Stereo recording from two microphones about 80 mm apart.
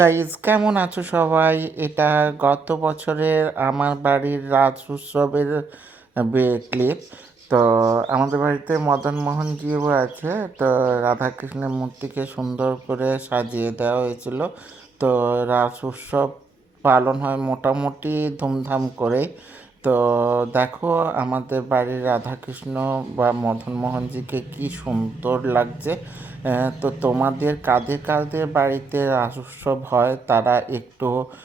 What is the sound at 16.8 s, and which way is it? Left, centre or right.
Speech, right.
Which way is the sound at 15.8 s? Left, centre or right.
Centre.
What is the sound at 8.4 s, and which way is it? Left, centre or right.
Speech, right.